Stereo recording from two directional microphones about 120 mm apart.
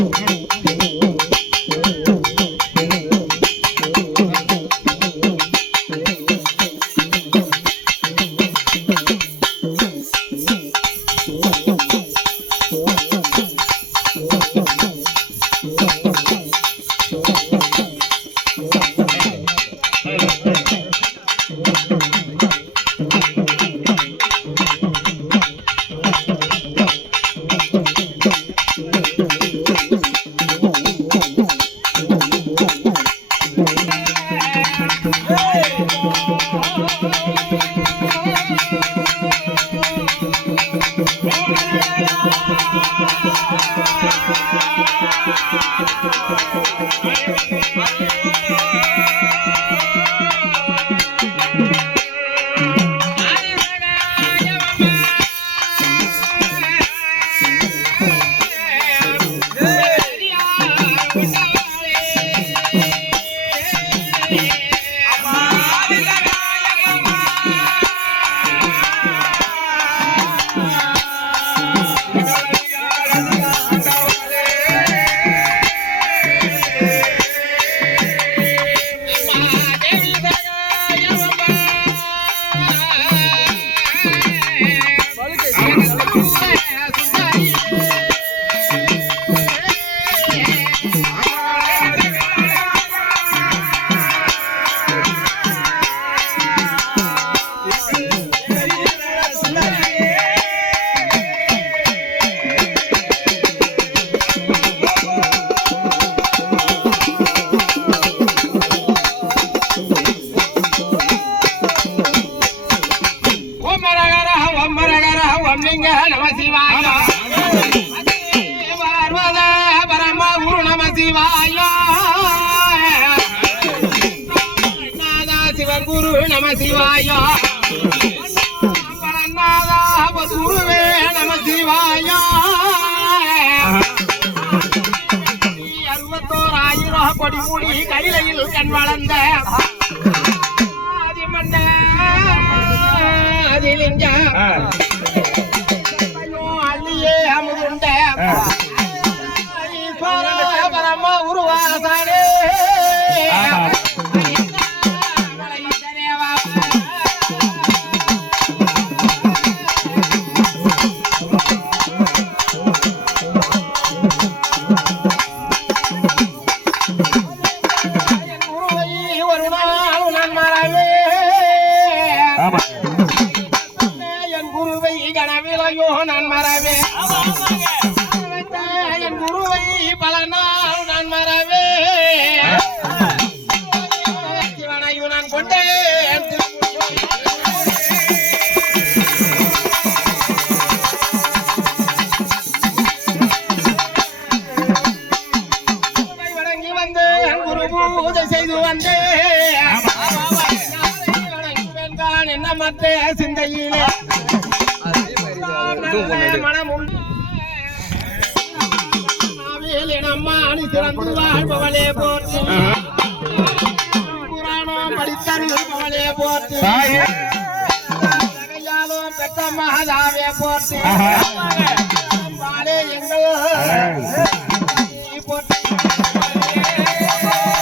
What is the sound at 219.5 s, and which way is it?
Music, 30° left (ahead or behind).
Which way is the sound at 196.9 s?
30° left (ahead or behind).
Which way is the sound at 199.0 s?
25° left (ahead or behind).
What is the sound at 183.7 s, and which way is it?
Music, 45° left (ahead or behind).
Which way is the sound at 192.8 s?
10° left (ahead or behind).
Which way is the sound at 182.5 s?
10° left (ahead or behind).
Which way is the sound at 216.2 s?
30° left (ahead or behind).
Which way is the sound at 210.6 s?
25° right (ahead or behind).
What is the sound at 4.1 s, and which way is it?
Music, 35° right (ahead or behind).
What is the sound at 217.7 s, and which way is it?
Music, 5° left (ahead or behind).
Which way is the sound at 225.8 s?
Centre (ahead or behind).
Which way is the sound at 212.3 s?
65° right (ahead or behind).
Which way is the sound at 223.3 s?
15° left (ahead or behind).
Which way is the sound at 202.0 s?
20° left (ahead or behind).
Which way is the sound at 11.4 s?
40° right (ahead or behind).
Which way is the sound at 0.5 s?
10° right (ahead or behind).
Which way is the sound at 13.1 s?
45° right (ahead or behind).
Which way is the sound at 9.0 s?
10° right (ahead or behind).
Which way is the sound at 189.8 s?
Centre (ahead or behind).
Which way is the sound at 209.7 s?
25° right (ahead or behind).